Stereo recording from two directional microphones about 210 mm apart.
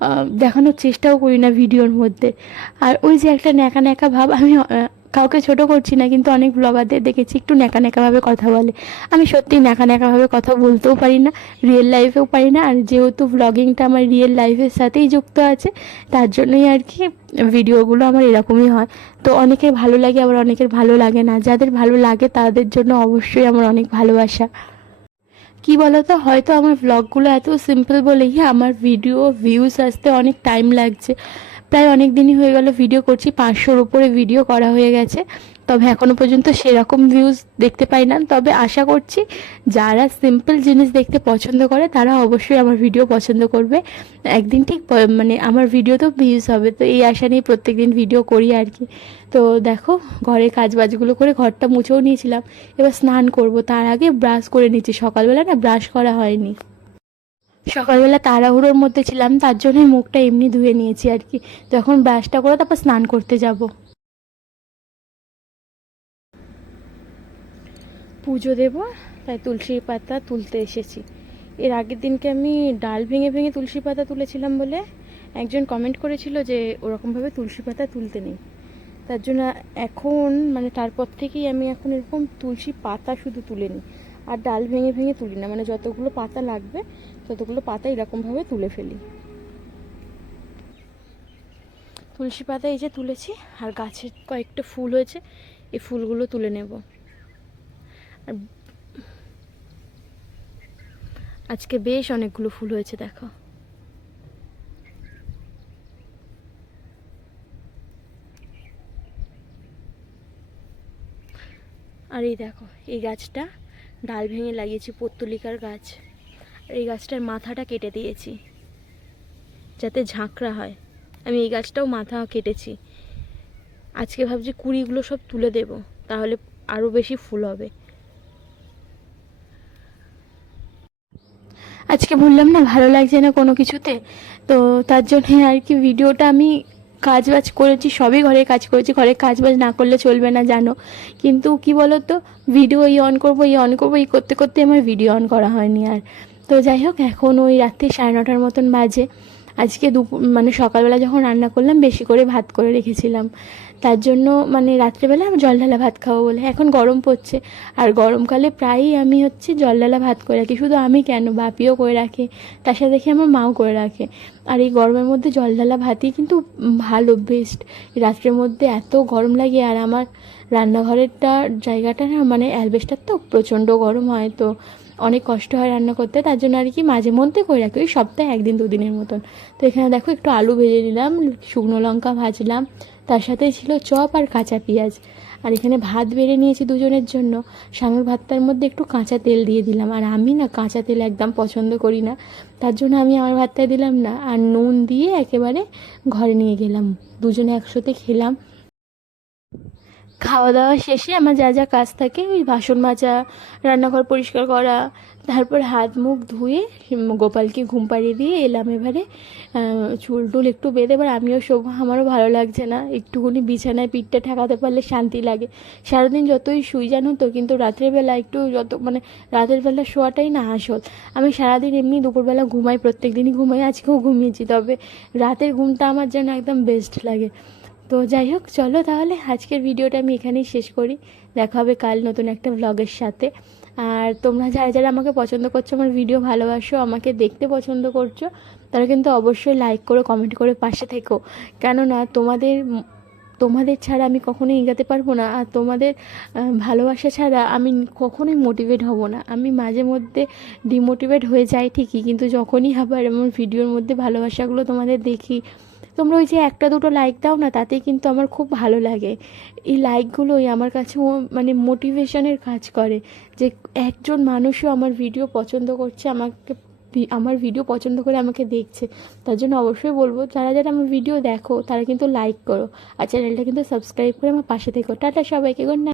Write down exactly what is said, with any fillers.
দেখানোর চেষ্টাও করি না ভিডিওর মধ্যে। আর ওই যে একটা ন্যাকা ন্যাকা ভাব, আমি কাউকে ছোটো করছি না, কিন্তু অনেক ব্লগারদের দেখেছি একটু ন্যাকা ন্যাকাভাবে কথা বলে। আমি সত্যি ন্যাকা ন্যাকাভাবে কথা বলতেও পারি না, রিয়েল লাইফেও পারি না। আর যেহেতু ব্লগিংটা আমার রিয়েল লাইফের সাথেই যুক্ত আছে, তার জন্যই আর কি ভিডিওগুলো আমার এরকমই হয়। তো অনেকের ভালো লাগে, আবার অনেকের ভালো লাগে না। যাদের ভালো লাগে তাদের জন্য অবশ্যই আমার অনেক ভালোবাসা। কি বলতো, হয়তো আমার ব্লগগুলো এত সিম্পল বলেই আমার ভিডিও ভিউজ আসতে অনেক টাইম লাগছে। প্রায় অনেক দিনই হয়ে গেল ভিডিও করছি, পাঁচশোর উপরে ভিডিও করা হয়ে গেছে, তবে এখনও পর্যন্ত সেরকম ভিউজ দেখতে পাই না। তবে আশা করছি যারা সিম্পল জিনিস দেখতে পছন্দ করে তারা অবশ্যই আমার ভিডিও পছন্দ করবে। একদিন ঠিক মানে আমার ভিডিও তো ভিউজ হবে, তো এই আশা নিয়ে প্রত্যেক দিন ভিডিও করি আর কি। তো দেখো ঘরের কাজ বাজগুলো করে ঘরটা মুছেও নিয়েছিলাম, এবার স্নান করব। তার আগে ব্রাশ করে নিচ্ছি, সকালবেলা না ব্রাশ করা হয়নি, সকালবেলা তাড়াহুড়োর মধ্যে ছিলাম, তার জন্যই মুখটা এমনি ধুয়ে নিয়েছি আর কি। তো এখন ব্রাশটা করে তারপর স্নান করতে যাব। পুজো দেব, তাই তুলসী পাতা তুলতে এসেছি। এর আগের দিনকে আমি ডাল ভেঙে ভেঙে তুলসী পাতা তুলেছিলাম বলে একজন কমেন্ট করেছিল যে ওরকমভাবে তুলসী পাতা তুলতে নেই। তার জন্য এখন মানে তারপর থেকেই আমি এখন এরকম তুলসী পাতা শুধু তুলে নিই, আর ডাল ভেঙে ভেঙে তুলি না। মানে যতগুলো পাতা লাগবে ততগুলো পাতা এরকমভাবে তুলে ফেলি। তুলসী পাতা এই যে তুলেছি, আর গাছের কয়েকটা ফুল হয়েছে, এই ফুলগুলো তুলে নেব। আর আজকে বেশ অনেকগুলো ফুল হয়েছে দেখো। আর এই দেখো এই গাছটা ডাল ভেঙে লাগিয়েছি, পত্তলিকার গাছ। আর এই গাছটার মাথাটা কেটে দিয়েছি যাতে ঝাঁকড়া হয়। আমি এই গাছটাও মাথা কেটেছি। আজকে ভাবছি কুড়িগুলো সব তুলে দেব, তাহলে আরও বেশি ফুল হবে। আজকে বললাম না ভালো লাগছে না কোনো কিছুতে, তো তার জন্যে আর কি ভিডিওটা আমি কাজ বাজ করেছি, সবই ঘরে কাজ করেছি। ঘরে কাজ বাজ না করলে চলবে না জানো, কিন্তু কি বলো তো, ভিডিও এই অন করবো এই অন করবো এই করতে করতে আমার ভিডিও অন করা হয়নি আর। তো যাই হোক, এখন ওই রাত্রি সাড়ে নটার মতন বাজে। আজকে দুপুর মানে সকালবেলা যখন রান্না করলাম বেশি করে ভাত করে রেখেছিলাম, তার জন্য মানে রাত্রেবেলা আমি জল ঢালা ভাত খাবো বলে। এখন গরম পড়ছে, আর গরমকালে প্রায়ই আমি হচ্ছে জল ঢালা ভাত করে রাখি। শুধু আমি কেন, বাপিও করে রাখে, তার সাথে দেখি আমার মাও করে রাখে। আর এই গরমের মধ্যে জল ঢালা ভাতই কিন্তু ভালো, বেস্ট। রাত্রের মধ্যে এত গরম লাগে, আর আমার রান্নাঘরেরটা জায়গাটা না মানে অ্যালবেস্টার তো প্রচণ্ড গরম হয়, তো অনেক কষ্ট হয় রান্না করতে। তার জন্য আর কি মাঝে মধ্যে করে রাখি, ওই সপ্তাহে একদিন দুদিনের মতন। তো এখানে দেখো একটু আলু ভেজে নিলাম, শুকনো লঙ্কা ভাজলাম, তার সাথে ছিল চপ আর কাঁচা পেঁয়াজ। আর এখানে ভাত বেড়ে নিয়েছি দুজনের জন্য। সাঙুর ভাতটার মধ্যে একটু কাঁচা তেল দিয়ে দিলাম, আর আমি না কাঁচা তেল একদম পছন্দ করি না, তার জন্য আমি আমার ভাতটায় দিলাম না। আর নুন দিয়ে একেবারে ঘরে নিয়ে গেলাম, দুজনে একসাথে খেলাম। খাওয়া দাওয়া শেষে আমার যা যা কাজ থাকে, ওই বাসন মাজা, রান্নাঘর পরিষ্কার করা, তারপর হাত মুখ ধুয়ে গোপালকে ঘুম পাড়িয়ে দিয়ে এলাম। এবারে চুল টুল একটু বেঁধে এবার আমিও শোবো। আমারও ভালো লাগছে না, একটুখানি বিছানায় পিঠটা ঠেকাতে পারলে শান্তি লাগে। সারাদিন যতই শুই জানো তো, কিন্তু রাত্রেবেলা একটু যত মানে রাতের বেলা শোয়াটাই না আসল। আমি সারাদিন এমনি দুপুরবেলা ঘুমাই, প্রত্যেক দিনই ঘুমাই, আজকেও ঘুমিয়েছি, তবে রাতের ঘুমটা আমার যেন একদম বেস্ট লাগে। তো যাই হোক, চলো তাহলে আজকের ভিডিওটা আমি এখানেই শেষ করি। দেখা হবে কাল নতুন একটা ব্লগের সাথে। আর তোমরা যারা যারা আমাকে পছন্দ করছো, আমার ভিডিও ভালোবাসো, আমাকে দেখতে পছন্দ করছো, তারা কিন্তু অবশ্যই লাইক করো, কমেন্ট করে পাশে থেকো। কেননা তোমাদের তোমাদের ছাড়া আমি কখনোই এগোতে পারবো না, আর তোমাদের ভালোবাসা ছাড়া আমি কখনোই মোটিভেট হব না। আমি মাঝে মধ্যে ডিমোটিভেট হয়ে যাই ঠিকই, কিন্তু যখনই আবার আমার ভিডিওর মধ্যে ভালোবাসাগুলো তোমাদের দেখি, তোমরা ওই যে একটা দুটো লাইক দাও না, তাতেই কিন্তু আমার খুব ভালো লাগে। এই লাইকগুলোই আমার কাছে মানে মোটিভেশনের কাজ করে, যে একজন মানুষও আমার ভিডিও পছন্দ করছে, আমাকে আমার ভিডিও পছন্দ করে আমাকে দেখছে। তার জন্য অবশ্যই বলবো, যারা যারা আমার ভিডিও দেখো তারা কিন্তু লাইক করো, আর চ্যানেলটা কিন্তু সাবস্ক্রাইব করে আমার পাশে থেকো। টাটা সবাইকে, গুড নাইট।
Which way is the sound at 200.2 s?
40° right (ahead or behind).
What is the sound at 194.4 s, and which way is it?
Speech, 15° right (ahead or behind).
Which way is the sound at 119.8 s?
5° left (ahead or behind).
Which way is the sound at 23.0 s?
40° right (ahead or behind).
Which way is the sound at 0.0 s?
40° right (ahead or behind).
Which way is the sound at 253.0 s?
30° right (ahead or behind).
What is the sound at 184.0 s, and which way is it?
A woman's voice, 25° right (ahead or behind).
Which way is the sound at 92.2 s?
Centre (ahead or behind).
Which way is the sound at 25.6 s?
40° right (ahead or behind).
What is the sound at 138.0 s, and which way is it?
Speech, 40° right (ahead or behind).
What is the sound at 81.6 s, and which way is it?
A woman's voice, 15° right (ahead or behind).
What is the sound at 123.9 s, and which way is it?
A woman's voice, 5° left (ahead or behind).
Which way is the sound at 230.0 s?
30° right (ahead or behind).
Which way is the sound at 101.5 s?
5° left (ahead or behind).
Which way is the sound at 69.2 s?
10° right (ahead or behind).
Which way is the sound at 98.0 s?
Centre (ahead or behind).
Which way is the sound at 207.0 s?
25° right (ahead or behind).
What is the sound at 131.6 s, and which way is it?
A woman's voice, 40° right (ahead or behind).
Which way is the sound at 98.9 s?
Centre (ahead or behind).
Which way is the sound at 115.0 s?
Centre (ahead or behind).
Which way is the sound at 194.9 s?
25° right (ahead or behind).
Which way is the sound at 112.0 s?
Centre (ahead or behind).